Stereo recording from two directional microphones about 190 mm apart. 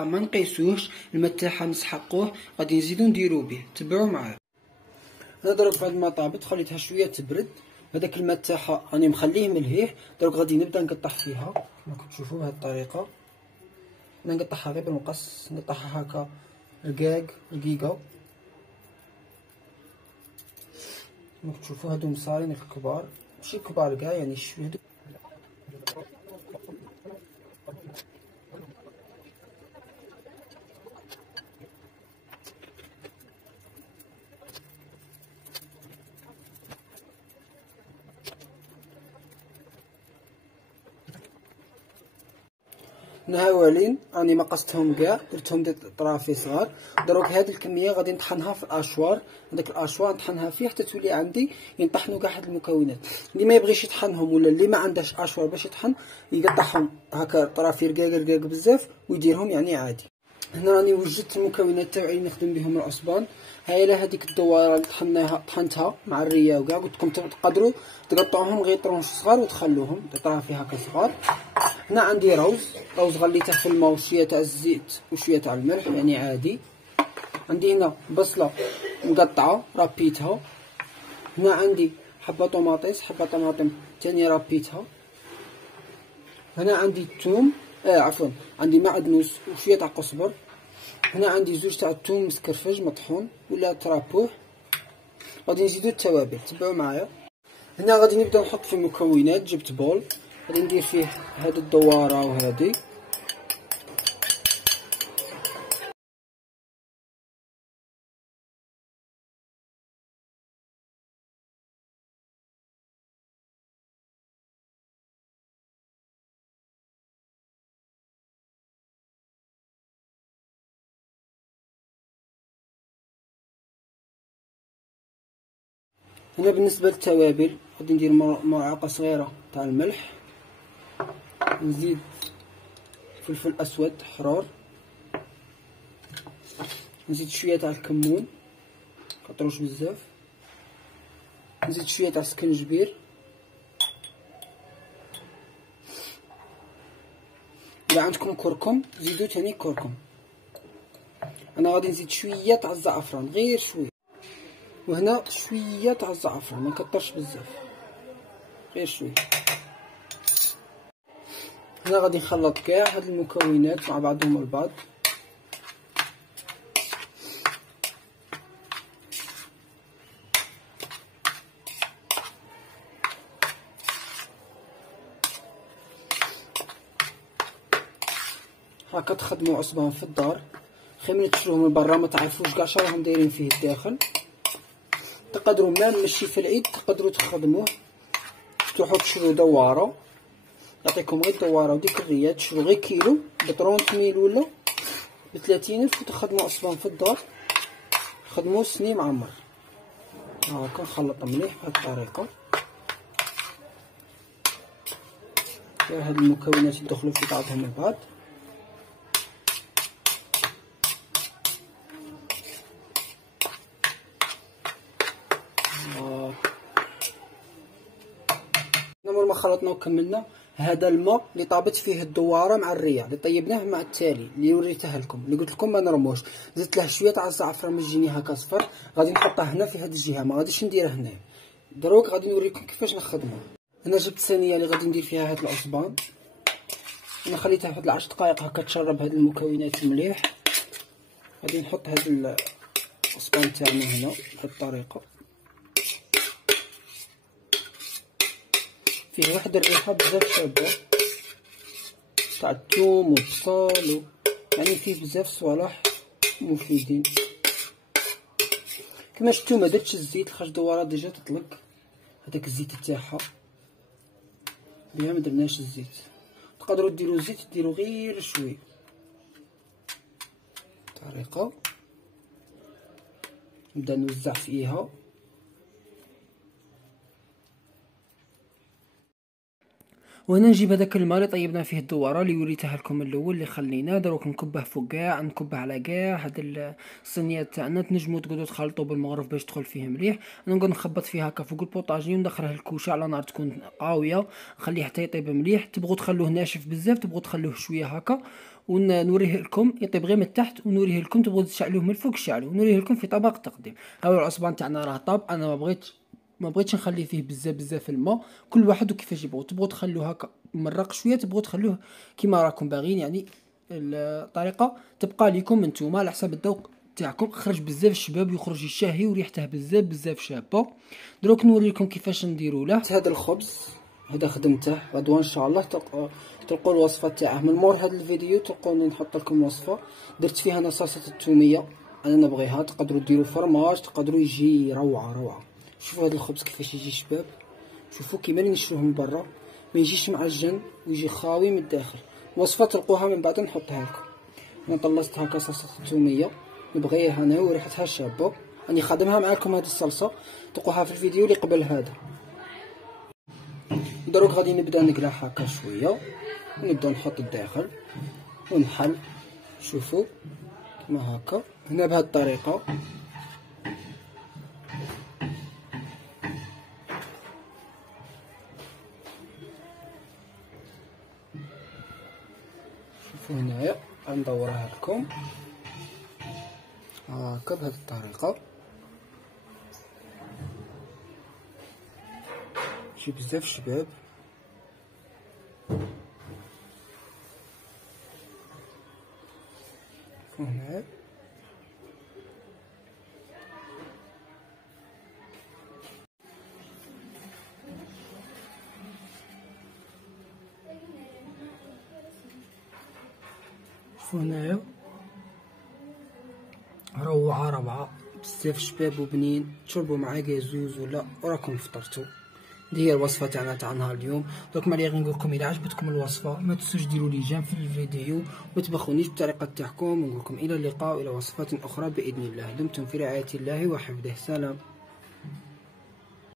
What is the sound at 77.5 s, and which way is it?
Speech, 25° left (ahead or behind).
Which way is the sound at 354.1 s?
30° left (ahead or behind).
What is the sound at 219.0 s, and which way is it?
Speech, 15° left (ahead or behind).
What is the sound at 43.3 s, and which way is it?
Speech, 20° left (ahead or behind).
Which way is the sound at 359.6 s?
30° left (ahead or behind).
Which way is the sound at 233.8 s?
15° left (ahead or behind).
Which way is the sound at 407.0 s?
Centre (ahead or behind).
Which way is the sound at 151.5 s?
30° left (ahead or behind).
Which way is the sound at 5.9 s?
30° left (ahead or behind).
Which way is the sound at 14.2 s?
25° left (ahead or behind).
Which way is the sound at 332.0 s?
25° left (ahead or behind).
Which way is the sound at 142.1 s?
20° left (ahead or behind).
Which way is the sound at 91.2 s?
25° left (ahead or behind).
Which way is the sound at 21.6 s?
25° left (ahead or behind).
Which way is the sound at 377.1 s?
20° left (ahead or behind).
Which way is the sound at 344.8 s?
30° left (ahead or behind).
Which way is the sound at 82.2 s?
25° left (ahead or behind).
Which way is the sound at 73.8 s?
25° left (ahead or behind).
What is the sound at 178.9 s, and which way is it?
Speech, 25° left (ahead or behind).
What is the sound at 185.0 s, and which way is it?
Speech, 25° left (ahead or behind).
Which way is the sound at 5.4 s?
20° left (ahead or behind).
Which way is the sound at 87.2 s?
25° left (ahead or behind).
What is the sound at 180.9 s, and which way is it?
Dishes, 25° left (ahead or behind).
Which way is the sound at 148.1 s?
35° left (ahead or behind).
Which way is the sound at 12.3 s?
25° left (ahead or behind).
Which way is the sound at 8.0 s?
35° left (ahead or behind).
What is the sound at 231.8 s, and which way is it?
Speech, 25° left (ahead or behind).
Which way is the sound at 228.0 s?
20° left (ahead or behind).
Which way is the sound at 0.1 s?
Centre (ahead or behind).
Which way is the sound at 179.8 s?
30° left (ahead or behind).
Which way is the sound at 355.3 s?
30° left (ahead or behind).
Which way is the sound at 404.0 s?
Centre (ahead or behind).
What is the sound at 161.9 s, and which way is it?
Speech, 20° left (ahead or behind).